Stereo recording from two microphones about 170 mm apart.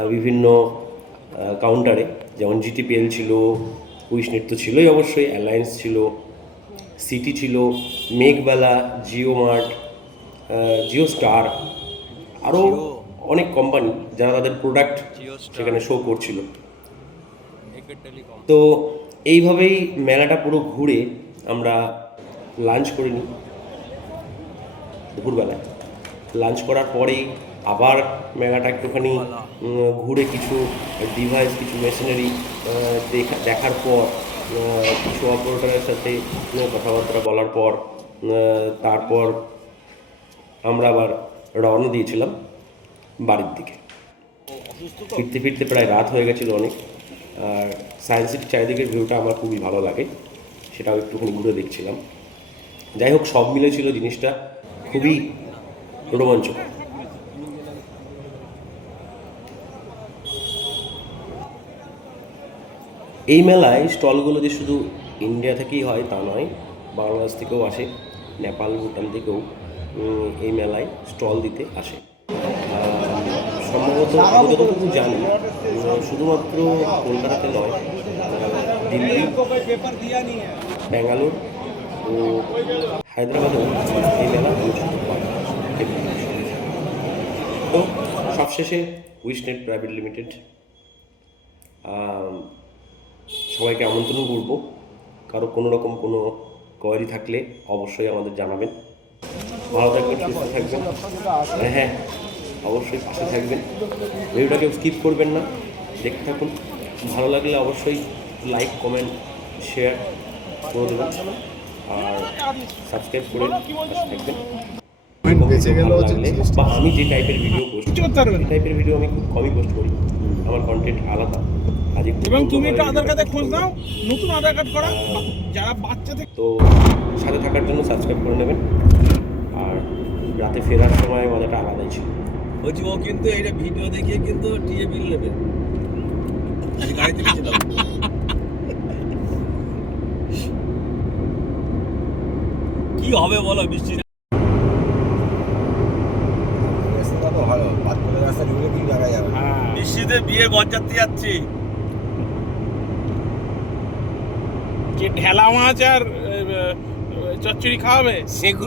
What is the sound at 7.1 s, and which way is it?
Speech, 50° right (ahead or behind).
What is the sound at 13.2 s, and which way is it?
Speech, 45° right (ahead or behind).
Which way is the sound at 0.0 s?
45° right (ahead or behind).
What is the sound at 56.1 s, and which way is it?
A man's voice, 40° right (ahead or behind).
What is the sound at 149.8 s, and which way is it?
Vehicle, 10° left (ahead or behind).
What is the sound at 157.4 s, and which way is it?
Speech, 90° left.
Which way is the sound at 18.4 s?
45° right (ahead or behind).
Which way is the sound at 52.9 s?
45° right (ahead or behind).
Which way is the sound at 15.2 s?
5° left (ahead or behind).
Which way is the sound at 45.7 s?
45° right (ahead or behind).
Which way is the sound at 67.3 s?
50° right (ahead or behind).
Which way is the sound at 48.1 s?
45° right (ahead or behind).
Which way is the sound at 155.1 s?
90° left.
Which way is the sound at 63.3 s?
50° right (ahead or behind).